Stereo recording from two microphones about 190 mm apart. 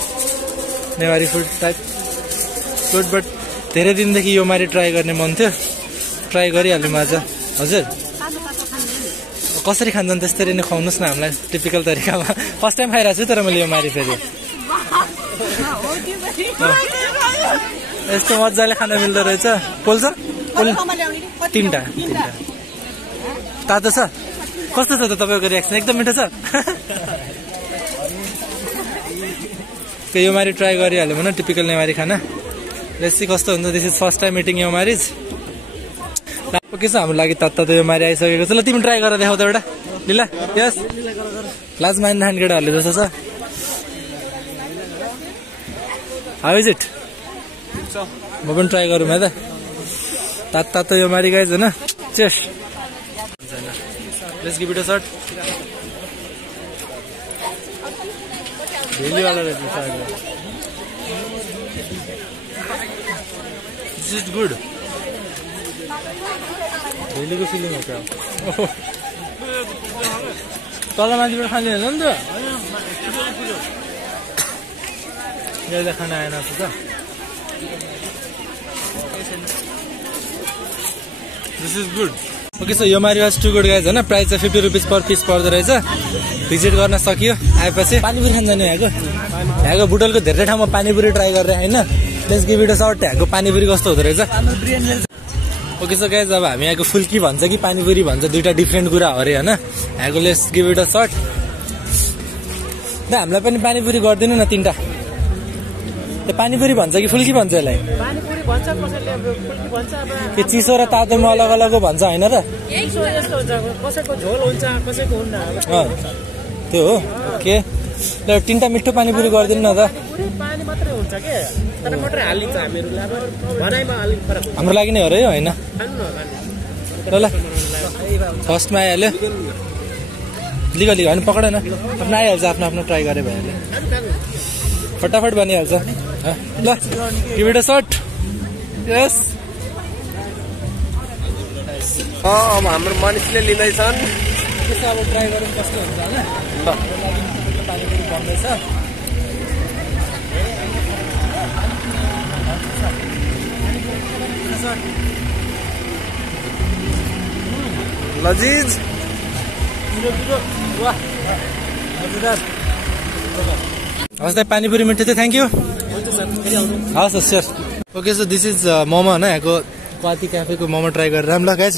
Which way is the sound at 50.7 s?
15° left (ahead or behind).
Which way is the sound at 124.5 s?
5° right (ahead or behind).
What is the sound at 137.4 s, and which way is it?
A man's voice, 10° right (ahead or behind).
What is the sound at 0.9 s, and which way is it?
A man's voice, 15° left (ahead or behind).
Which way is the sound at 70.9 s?
15° left (ahead or behind).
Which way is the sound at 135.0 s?
5° right (ahead or behind).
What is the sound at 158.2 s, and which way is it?
Speech, 15° left (ahead or behind).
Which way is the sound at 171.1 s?
15° left (ahead or behind).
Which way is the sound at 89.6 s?
5° right (ahead or behind).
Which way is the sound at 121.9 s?
15° left (ahead or behind).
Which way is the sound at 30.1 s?
Centre (ahead or behind).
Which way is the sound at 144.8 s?
30° left (ahead or behind).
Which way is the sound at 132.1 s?
5° left (ahead or behind).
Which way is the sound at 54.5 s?
Centre (ahead or behind).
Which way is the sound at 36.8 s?
20° left (ahead or behind).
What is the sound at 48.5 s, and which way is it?
A man's voice, 25° left (ahead or behind).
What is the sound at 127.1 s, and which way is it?
Speech, centre (ahead or behind).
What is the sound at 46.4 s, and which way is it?
Speech, 10° left (ahead or behind).